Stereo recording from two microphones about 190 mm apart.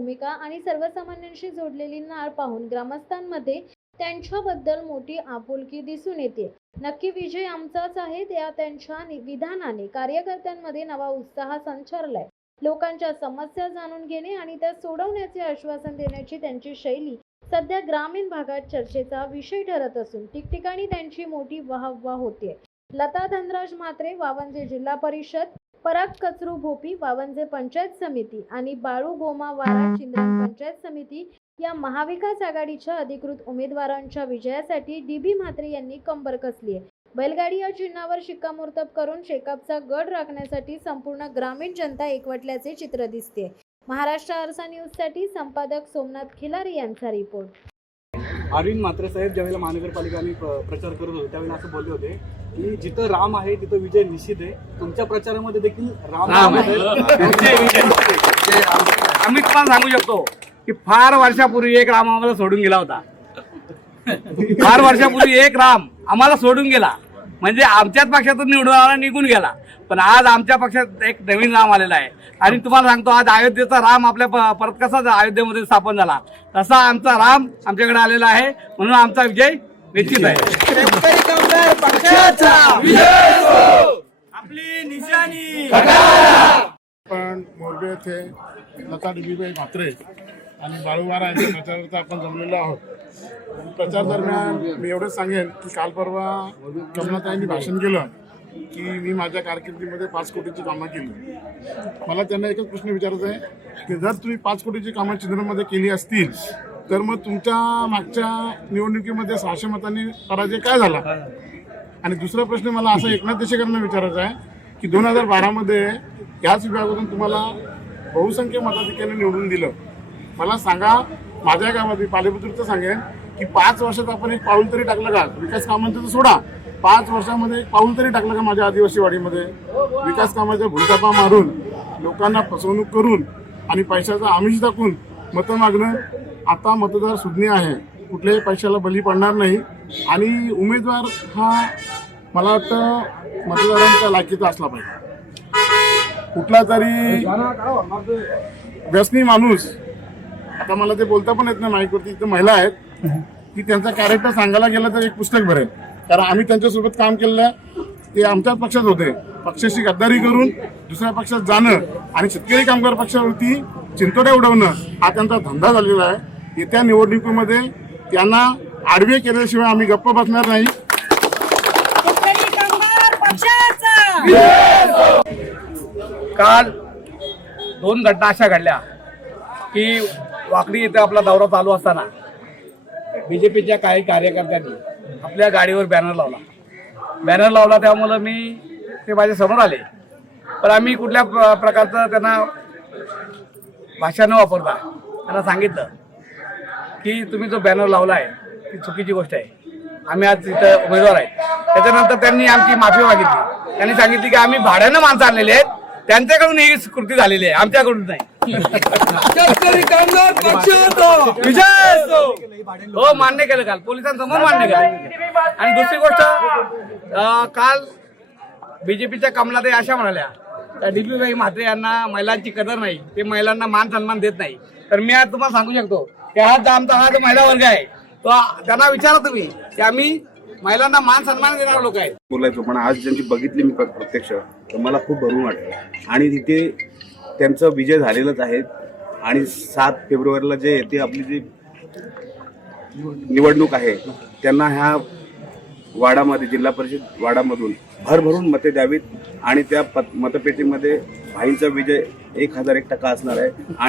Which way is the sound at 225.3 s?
20° left (ahead or behind).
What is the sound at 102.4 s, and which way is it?
A man's voice, 60° left (ahead or behind).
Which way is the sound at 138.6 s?
15° left (ahead or behind).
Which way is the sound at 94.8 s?
10° left (ahead or behind).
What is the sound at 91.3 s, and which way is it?
A man's voice, 60° left (ahead or behind).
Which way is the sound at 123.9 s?
10° left (ahead or behind).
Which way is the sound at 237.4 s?
15° right (ahead or behind).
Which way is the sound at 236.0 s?
15° right (ahead or behind).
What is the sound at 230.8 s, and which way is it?
A man's voice, 20° left (ahead or behind).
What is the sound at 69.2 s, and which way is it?
A man's voice, centre (ahead or behind).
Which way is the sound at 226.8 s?
45° left (ahead or behind).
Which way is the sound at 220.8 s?
20° right (ahead or behind).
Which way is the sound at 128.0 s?
10° left (ahead or behind).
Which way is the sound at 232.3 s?
10° right (ahead or behind).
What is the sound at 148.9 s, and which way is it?
A man's voice, 10° left (ahead or behind).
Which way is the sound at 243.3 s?
10° right (ahead or behind).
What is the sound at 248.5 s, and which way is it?
A man's voice, 10° right (ahead or behind).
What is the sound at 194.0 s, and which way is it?
A man's voice, 5° right (ahead or behind).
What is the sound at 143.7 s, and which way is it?
A man's voice, 10° left (ahead or behind).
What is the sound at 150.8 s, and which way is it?
A man's voice, 10° left (ahead or behind).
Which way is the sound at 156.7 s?
60° left (ahead or behind).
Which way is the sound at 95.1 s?
Centre (ahead or behind).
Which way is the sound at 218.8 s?
Centre (ahead or behind).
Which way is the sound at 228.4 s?
25° left (ahead or behind).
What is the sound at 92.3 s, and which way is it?
A man's voice, 55° left (ahead or behind).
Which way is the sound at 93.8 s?
40° left (ahead or behind).